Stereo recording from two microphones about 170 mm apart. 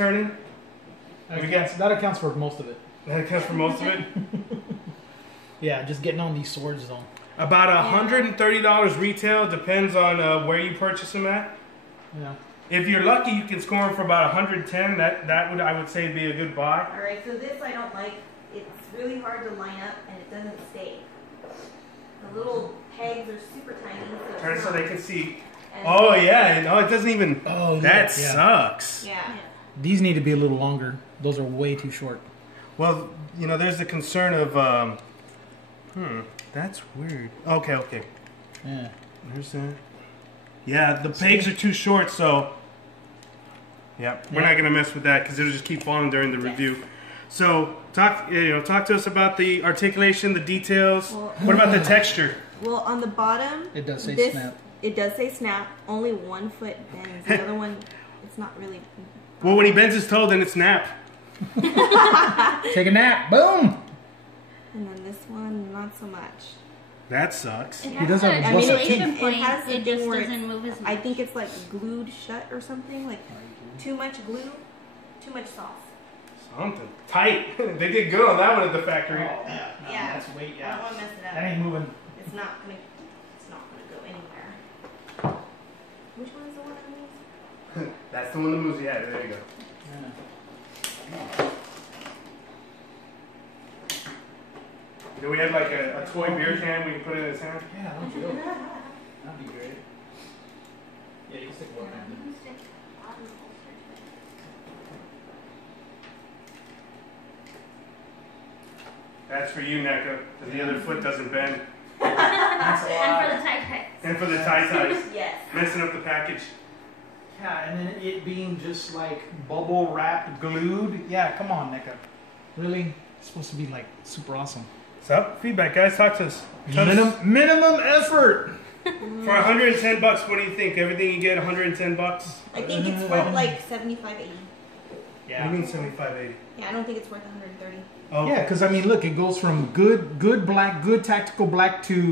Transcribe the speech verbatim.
Already? That accounts, that accounts for most of it. That accounts for most of it? Yeah, just getting on these swords though. About one hundred thirty dollars retail. Depends on uh, where you purchase them at. Yeah. If you're lucky, you can score them for about one hundred ten. That that would I would say be a good buy. All right. So this I don't like. It's really hard to line up and it doesn't stay. The little pegs are super tiny. So Turn so they can see. And oh yeah. No, it doesn't even. Oh, that yeah. sucks. Yeah. yeah. These need to be a little longer. Those are way too short. Well, you know, there's the concern of. Um, hmm. That's weird. Okay. Okay. Yeah. There's that. Yeah, the pegs are too short, so. Yeah, we're yeah. not gonna mess with that because it'll just keep falling during the yes. review. So talk, you know, talk to us about the articulation, the details. Well, what about the texture? Well, on the bottom, it does say this, snap. It does say snap. Only one foot bends. The other one, it's not really. Well, when he bends his toe, then it's snap. Take a nap. Boom. And then this one, not so much. That sucks. He does have a I mean, it, even it has it just doesn't move as much. I think it's like glued shut or something. Like too much glue, too much sauce. Something tight. They did good on that one at the factory. Oh, yeah, no, yeah. That's weight. Yeah. I don't want to mess it up. That ain't moving. It's not gonna. It's not gonna go anywhere. Which one is the one that moves? That's the one that moves. Yeah, there you go. Yeah. Do we have like a, a toy beer can we can put in his hand? Yeah, don't you? That'd be great. Yeah, you can stick one hand in. That's for you, NECA, because the other foot doesn't bend. That's a lot. And for the tie ties. And for the tie ties. Yes. Messing up the package. Yeah, and then it being just like bubble wrapped, glued. Yeah, come on, NECA. Really? It's supposed to be like super awesome. So, feedback, guys. Talk to us. Minimum, minimum effort. For one hundred ten bucks, what do you think? Everything you get, one hundred ten bucks? I think it's worth like seventy-five, eighty. Yeah. What do you mean seventy-five, eighty? Yeah, I don't think it's worth one hundred thirty. Oh, yeah, because I mean, look, it goes from good, good black, good tactical black to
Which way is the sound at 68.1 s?
60° right (ahead or behind).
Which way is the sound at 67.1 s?
80° left.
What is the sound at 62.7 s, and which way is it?
Speech, 65° right (ahead or behind).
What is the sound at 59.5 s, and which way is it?
Speech, 65° left (ahead or behind).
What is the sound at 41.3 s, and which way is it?
Speech, 40° left (ahead or behind).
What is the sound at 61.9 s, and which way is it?
A woman's voice, 25° right (ahead or behind).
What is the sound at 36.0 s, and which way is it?
Speech, 70° left (ahead or behind).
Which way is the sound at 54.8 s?
20° right (ahead or behind).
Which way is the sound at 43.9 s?
55° left (ahead or behind).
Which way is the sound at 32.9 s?
65° left (ahead or behind).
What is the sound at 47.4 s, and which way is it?
Speech, 60° left (ahead or behind).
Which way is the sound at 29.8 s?
70° right (ahead or behind).